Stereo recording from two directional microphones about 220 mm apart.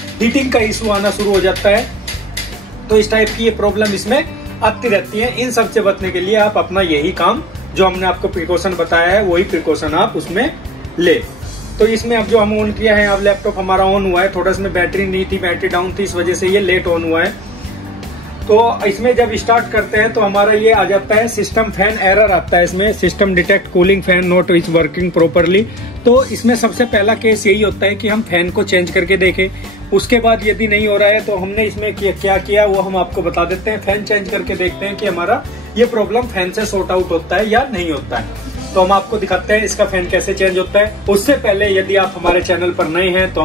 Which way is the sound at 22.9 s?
35° left (ahead or behind).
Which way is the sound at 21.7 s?
15° left (ahead or behind).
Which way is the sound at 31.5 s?
25° left (ahead or behind).